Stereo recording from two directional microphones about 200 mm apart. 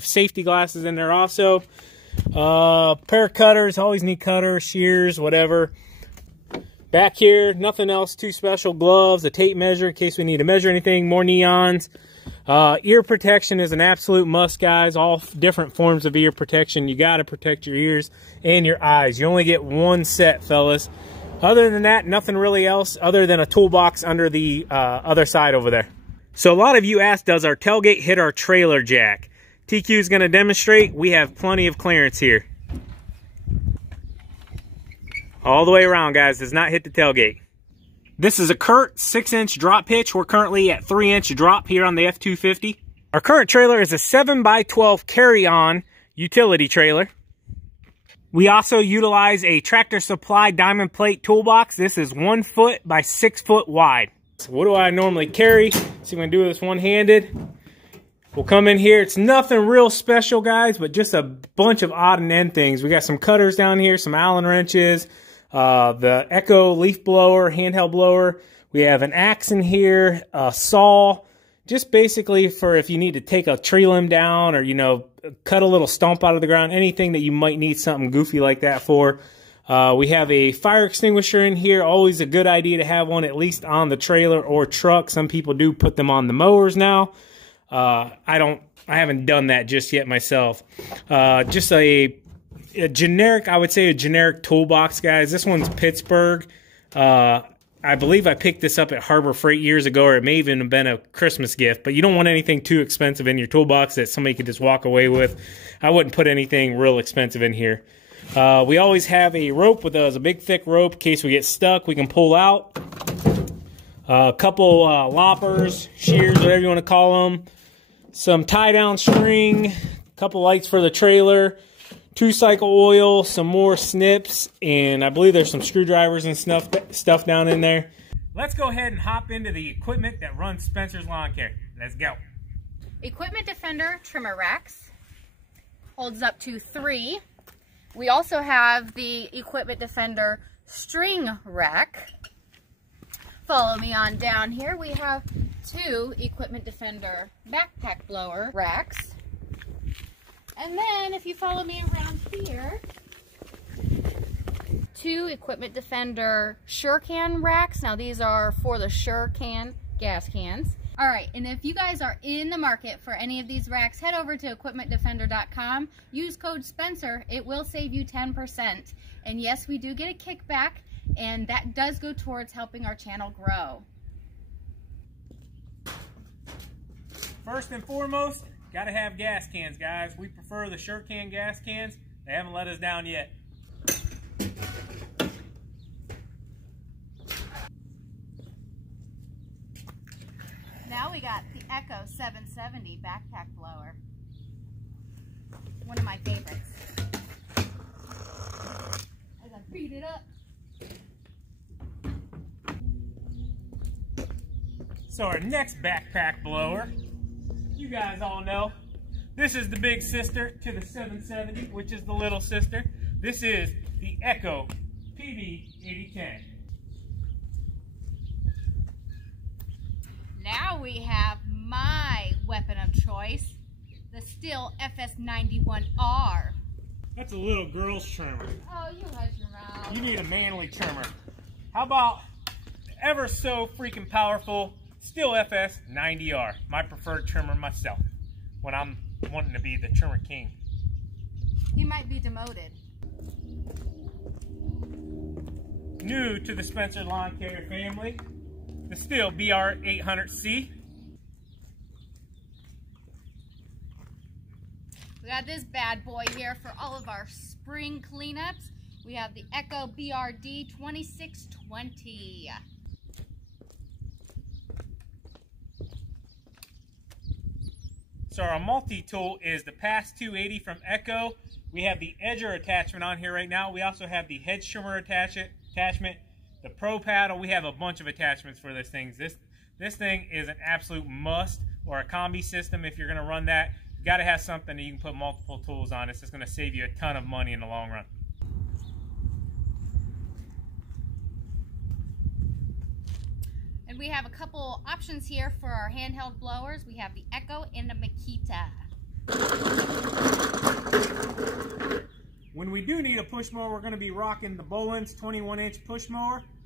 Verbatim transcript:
safety glasses in there also. Uh, pair of cutters, always need cutters, shears, whatever. Back here, nothing else too special. Gloves, a tape measure in case we need to measure anything. More neons. Uh, ear protection is an absolute must, guys. All different forms of ear protection. You got to protect your ears and your eyes. You only get one set, fellas. Other than that, nothing really else other than a toolbox under the uh, other side over there. So a lot of you asked, does our tailgate hit our trailer jack? T Q is going to demonstrate. We have plenty of clearance here. All the way around, guys. Does not hit the tailgate. This is a Curt six inch drop hitch. We're currently at three inch drop here on the F two fifty. Our current trailer is a seven by twelve carry-on utility trailer. We also utilize a Tractor Supply diamond plate toolbox. This is one foot by six foot wide. So what do I normally carry? So I'm going to do this one-handed. We'll come in here. It's nothing real special, guys, but just a bunch of odd and end things. We got some cutters down here, some Allen wrenches, uh, the Echo leaf blower, handheld blower. We have an axe in here, a saw, just basically for if you need to take a tree limb down or, you know, cut a little stump out of the ground, anything that you might need something goofy like that for. Uh, we have a fire extinguisher in here. Always a good idea to have one at least on the trailer or truck. Some people do put them on the mowers now. Uh, I don't, I haven't done that just yet myself. Uh, just a, a generic, I would say a generic toolbox, guys. This one's Pittsburgh. Uh, I believe I picked this up at Harbor Freight years ago, or it may even have been a Christmas gift, but you don't want anything too expensive in your toolbox that somebody could just walk away with. I wouldn't put anything real expensive in here. Uh, we always have a rope with us, a big thick rope in case we get stuck, we can pull out. Uh, a couple uh, loppers, shears, whatever you want to call them. Some tie-down string, a couple lights for the trailer, two-cycle oil, some more snips, and I believe there's some screwdrivers and stuff, stuff down in there. Let's go ahead and hop into the equipment that runs Spencer's Lawn Care. Let's go. Equipment Defender trimmer racks. Holds up to three. We also have the Equipment Defender string rack. Follow me on down here. We have two Equipment Defender backpack blower racks. And then if you follow me around here, Two Equipment Defender Sure-Can racks. Now these are for the Sure-Can gas cans. All right, and if you guys are in the market for any of these racks, head over to equipment defender dot com. Use code Spencer. It will save you ten percent. And yes, we do get a kickback, and that does go towards helping our channel grow. First and foremost, got to have gas cans, guys. We prefer the Sure-Can gas cans. They haven't let us down yet. Now we got the Echo seven seventy backpack blower. One of my favorites. As I beat it up. So our next backpack blower, you guys all know, this is the big sister to the seven seventy, which is the little sister. This is the Echo P B eighty ten. Now we have my weapon of choice, the Stihl F S ninety-one R. That's a little girl's trimmer. Oh, you hush your mouth. You need a manly trimmer. How about the ever so freaking powerful Stihl F S ninety R, my preferred trimmer myself, when I'm wanting to be the trimmer king. He might be demoted. New to the Spencer Lawn Care family, the Stihl B R eight hundred C. We got this bad boy here for all of our spring cleanups. We have the Echo B R D twenty-six twenty. So our multi-tool is the Pass two eighty from Echo. We have the edger attachment on here right now. We also have the hedge trimmer attachment. attachment. The Pro Paddle, we have a bunch of attachments for this thing. This this thing is an absolute must, or a combi system if you're going to run that. You got to have something that you can put multiple tools on. It's just going to save you a ton of money in the long run. And we have a couple options here for our handheld blowers. We have the Echo and the Makita. When we do need a push mower, we're going to be rocking the Bolens twenty-one inch push mower.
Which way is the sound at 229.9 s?
20° right (ahead or behind).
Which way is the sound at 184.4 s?
45° right (ahead or behind).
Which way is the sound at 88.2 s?
50° left (ahead or behind).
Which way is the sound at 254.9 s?
Centre (ahead or behind).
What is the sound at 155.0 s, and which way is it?
Speech, 30° left (ahead or behind).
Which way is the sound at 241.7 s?
15° right (ahead or behind).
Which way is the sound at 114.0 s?
50° left (ahead or behind).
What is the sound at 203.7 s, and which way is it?
Music, 20° right (ahead or behind).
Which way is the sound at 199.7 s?
5° right (ahead or behind).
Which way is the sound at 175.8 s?
20° right (ahead or behind).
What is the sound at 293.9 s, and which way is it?
A man's voice, centre (ahead or behind).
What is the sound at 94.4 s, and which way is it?
Speech, 50° left (ahead or behind).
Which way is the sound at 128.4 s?
10° right (ahead or behind).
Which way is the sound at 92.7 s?
40° left (ahead or behind).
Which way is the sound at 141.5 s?
15° right (ahead or behind).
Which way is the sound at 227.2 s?
35° right (ahead or behind).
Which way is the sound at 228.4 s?
5° left (ahead or behind).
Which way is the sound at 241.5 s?
Centre (ahead or behind).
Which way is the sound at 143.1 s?
10° right (ahead or behind).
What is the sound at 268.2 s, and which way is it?
Speech, centre (ahead or behind).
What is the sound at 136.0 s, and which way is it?
A man's voice, 5° right (ahead or behind).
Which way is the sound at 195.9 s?
10° right (ahead or behind).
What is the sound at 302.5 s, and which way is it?
A man's voice, 15° right (ahead or behind).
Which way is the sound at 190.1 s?
45° right (ahead or behind).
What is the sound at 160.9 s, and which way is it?
A woman's voice, 15° right (ahead or behind).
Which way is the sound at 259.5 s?
Centre (ahead or behind).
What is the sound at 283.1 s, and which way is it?
A man's voice, 5° right (ahead or behind).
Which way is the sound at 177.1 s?
15° right (ahead or behind).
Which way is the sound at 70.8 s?
10° left (ahead or behind).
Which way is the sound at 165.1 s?
15° right (ahead or behind).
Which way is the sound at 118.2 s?
30° left (ahead or behind).